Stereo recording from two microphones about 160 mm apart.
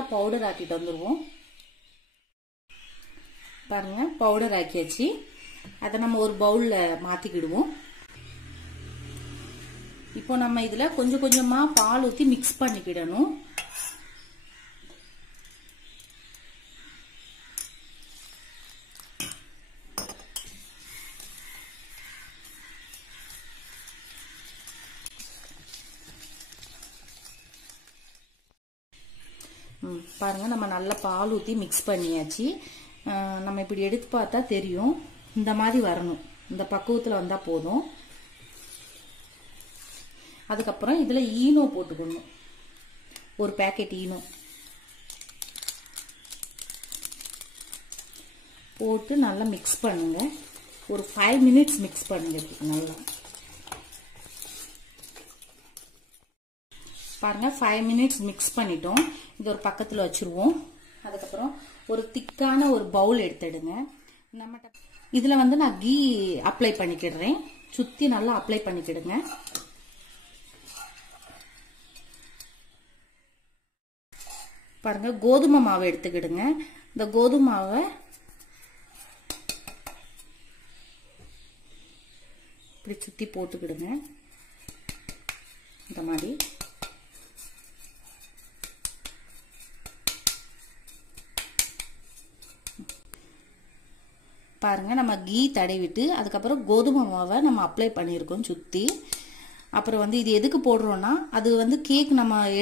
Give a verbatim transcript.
Powder ஆக்கிட்டு வந்துருவோம். பாருங்க பவுடர் ஆக்கியாச்சு. அதை நம்ம ஒரு பவுல்ல மாத்திக்கிடுவோம். இப்போ நம்ம இதுல கொஞ்சம் கொஞ்சமா பால் ஊத்தி மிக்ஸ் பண்ணிக்கிடணும். பாருங்க நம்ம நல்லா பால் ஊத்தி மிக்ஸ் பண்ணியாச்சு. நம்ம இப்படி எடுத்து பார்த்தா தெரியும், இந்த மாதிரி வரணும். இந்த பக்குவத்துல வந்தா போதும். அதுக்கப்புறம் இதுல ஈனோ போட்டுக்கணும், ஒரு பேக்கெட் ஈனோ போட்டு நல்லா மிக்ஸ் பண்ணுங்க. ஒரு ஃபைவ் மினிட்ஸ் மிக்ஸ் பண்ணுங்க நல்லா. பாருங்க ஃபைவ் மினிட்ஸ் மிக்ஸ் பண்ணிட்டோம். இது ஒரு பக்கத்துல வச்சிருவோம். அதுக்கப்புறம் ஒரு திக்கான ஒரு பவுல் எடுத்துடுங்க. நம்ம இதுல வந்து நான் கீ அப்ளை பண்ணிக்கிடுறேன். சுத்தி நல்லா அப்ளை பண்ணிக்கிடுங்க. பாருங்க கோதுமை மாவு எடுத்துக்கிடுங்க. இந்த கோதுமை மாவை இப்படி சுத்தி போட்டுக்கிடுங்க. இந்த மாதிரி பாருங்க நம்ம கீ தடவிட்டு அதுக்கப்புறம் கோதுமை மாவை நம்ம அப்ளை பண்ணியிருக்கோம் சுத்தி. அப்புறம் வந்து இது எதுக்கு போடுறோம்னா அது வந்து கேக் நம்ம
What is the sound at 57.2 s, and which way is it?
Speech, 50° left (ahead or behind).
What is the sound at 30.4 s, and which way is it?
Speech, 35° left (ahead or behind).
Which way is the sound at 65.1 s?
50° left (ahead or behind).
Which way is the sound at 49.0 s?
50° left (ahead or behind).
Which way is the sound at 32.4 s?
45° left (ahead or behind).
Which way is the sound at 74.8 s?
50° left (ahead or behind).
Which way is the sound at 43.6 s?
50° left (ahead or behind).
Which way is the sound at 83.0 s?
60° left (ahead or behind).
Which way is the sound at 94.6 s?
65° left (ahead or behind).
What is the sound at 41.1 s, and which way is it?
Speech, 50° left (ahead or behind).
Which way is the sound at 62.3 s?
60° left (ahead or behind).